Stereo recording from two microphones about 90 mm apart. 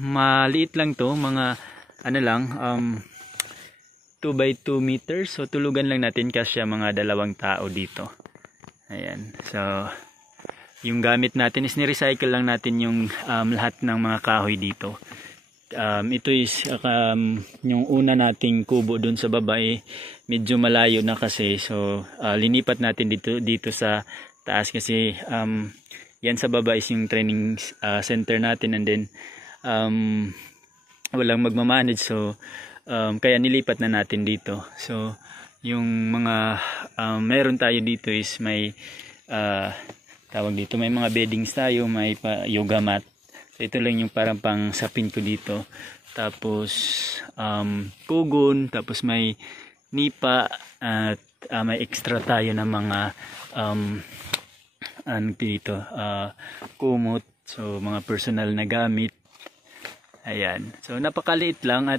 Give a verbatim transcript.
Maliit lang to, mga ano lang, um, two by two meters. So tulugan lang natin kasi mga dalawang tao dito. Ayan. So yung gamit natin is ni-recycle lang natin yung um, lahat ng mga kahoy dito. Um, ito is um, yung una nating kubo dun sa baba eh, medyo malayo na kasi. So uh, linipat natin dito, dito sa taas kasi um, yan sa baba is yung training uh, center natin, and then um, walang magmamanage, so um, kaya nilipat na natin dito. So yung mga um, meron tayo dito is may uh, tawag dito, may mga beddings tayo, may pa yoga mat. So ito lang yung parang pang sapin ko dito. Tapos um, kugon, tapos may nipa, at uh, may extra tayo na mga um, ano dito, uh, kumot, so mga personal na gamit. Ayan. So napakaliit lang at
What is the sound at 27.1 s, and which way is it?
Speech, 45° right (ahead or behind).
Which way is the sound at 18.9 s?
90° right.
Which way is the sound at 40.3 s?
35° right (ahead or behind).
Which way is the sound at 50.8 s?
20° right (ahead or behind).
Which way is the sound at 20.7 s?
65° right (ahead or behind).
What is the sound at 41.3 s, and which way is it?
Speech, 25° right (ahead or behind).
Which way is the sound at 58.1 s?
45° right (ahead or behind).